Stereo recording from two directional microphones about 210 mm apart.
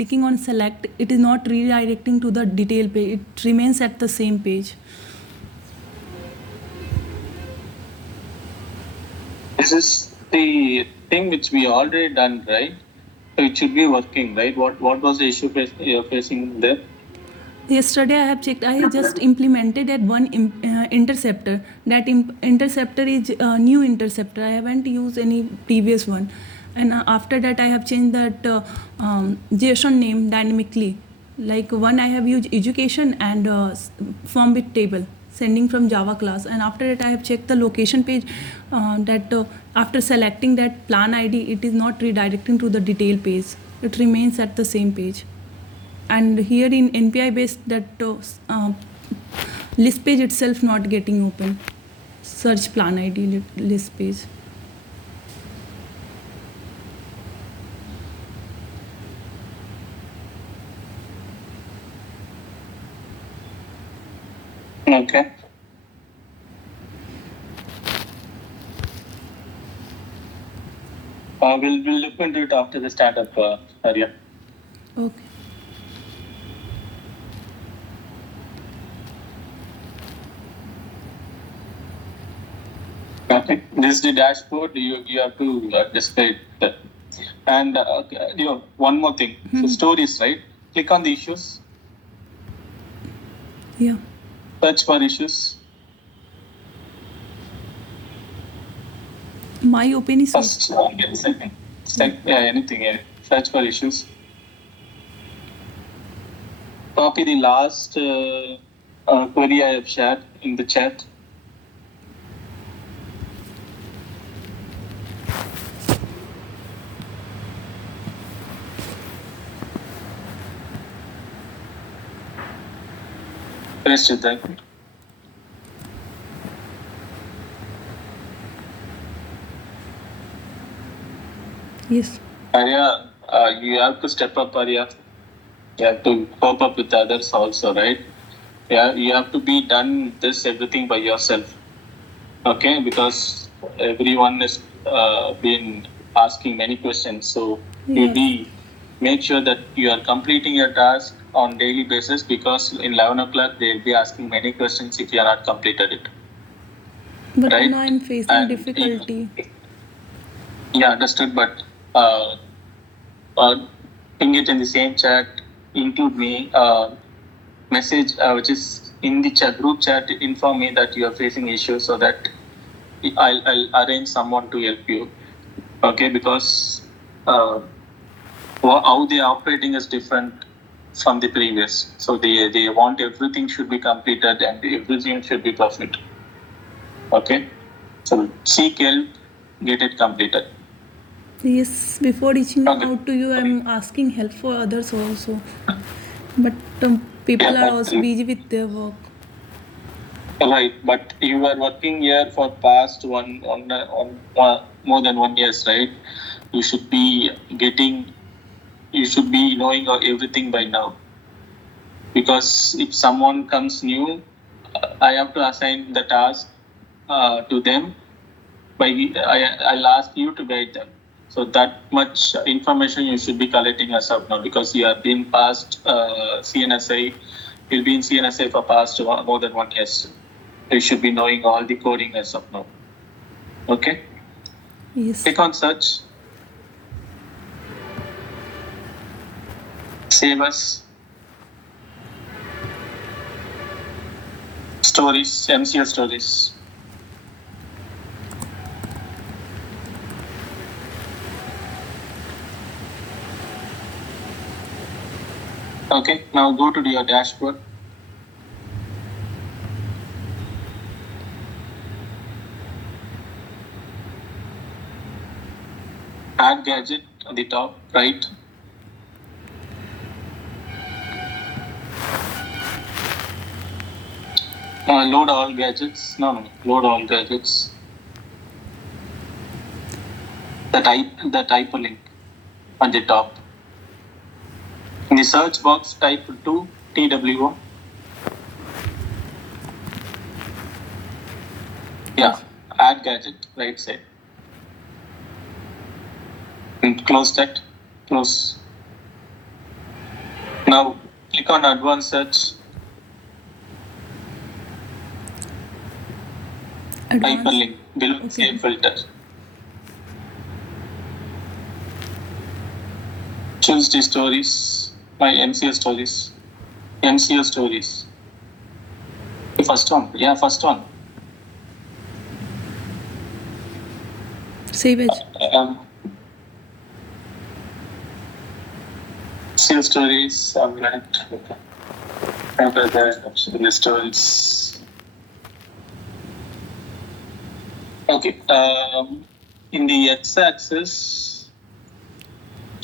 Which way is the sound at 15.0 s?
20° left (ahead or behind).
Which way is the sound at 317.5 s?
25° left (ahead or behind).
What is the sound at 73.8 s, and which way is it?
Speech, 35° left (ahead or behind).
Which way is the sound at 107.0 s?
20° left (ahead or behind).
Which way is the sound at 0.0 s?
60° right (ahead or behind).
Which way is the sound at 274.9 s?
5° right (ahead or behind).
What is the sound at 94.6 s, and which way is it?
A woman's voice, 20° left (ahead or behind).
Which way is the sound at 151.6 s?
25° left (ahead or behind).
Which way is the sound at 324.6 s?
50° right (ahead or behind).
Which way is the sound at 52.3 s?
50° right (ahead or behind).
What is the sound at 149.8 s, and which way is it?
Speech, 25° left (ahead or behind).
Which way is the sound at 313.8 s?
55° left (ahead or behind).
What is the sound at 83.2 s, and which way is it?
Speech, 20° left (ahead or behind).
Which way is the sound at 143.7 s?
25° left (ahead or behind).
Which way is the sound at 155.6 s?
25° left (ahead or behind).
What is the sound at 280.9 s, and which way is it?
A man's voice, 5° right (ahead or behind).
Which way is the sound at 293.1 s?
55° left (ahead or behind).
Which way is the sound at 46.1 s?
50° right (ahead or behind).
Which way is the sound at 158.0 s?
45° right (ahead or behind).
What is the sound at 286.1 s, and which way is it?
Speech, 5° right (ahead or behind).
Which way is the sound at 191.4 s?
45° right (ahead or behind).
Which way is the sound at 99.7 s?
60° right (ahead or behind).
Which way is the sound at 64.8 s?
20° left (ahead or behind).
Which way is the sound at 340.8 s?
60° left (ahead or behind).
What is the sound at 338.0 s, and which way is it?
Speech, 30° left (ahead or behind).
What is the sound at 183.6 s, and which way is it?
Speech, centre (ahead or behind).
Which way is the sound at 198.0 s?
50° right (ahead or behind).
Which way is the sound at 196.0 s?
45° right (ahead or behind).